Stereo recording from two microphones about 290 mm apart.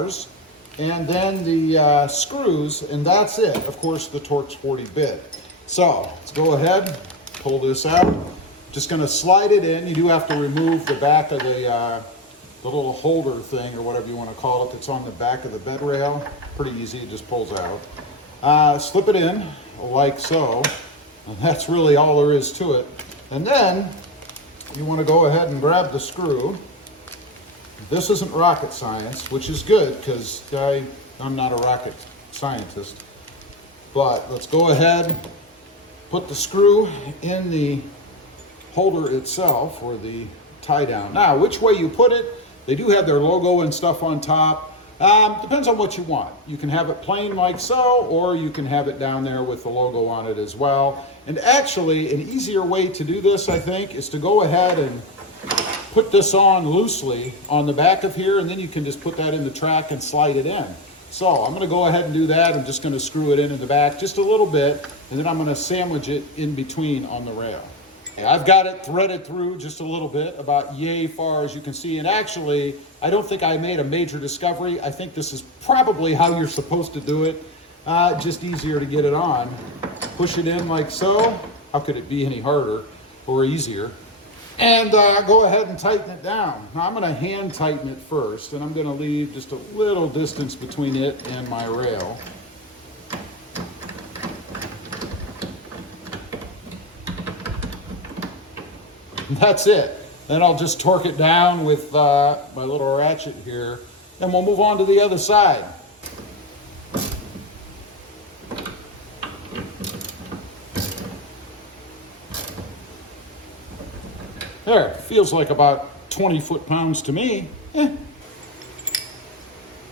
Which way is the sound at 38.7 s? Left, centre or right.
Left.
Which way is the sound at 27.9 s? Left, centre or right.
Centre.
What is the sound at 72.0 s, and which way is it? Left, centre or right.
A man's voice, left.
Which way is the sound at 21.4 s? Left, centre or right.
Left.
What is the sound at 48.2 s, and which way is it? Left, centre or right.
Speech, centre.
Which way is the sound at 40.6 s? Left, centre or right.
Left.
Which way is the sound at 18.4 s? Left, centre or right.
Left.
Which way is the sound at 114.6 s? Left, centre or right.
Centre.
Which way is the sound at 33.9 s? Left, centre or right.
Centre.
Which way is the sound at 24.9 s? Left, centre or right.
Left.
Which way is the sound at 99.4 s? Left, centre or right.
Left.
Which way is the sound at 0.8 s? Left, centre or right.
Left.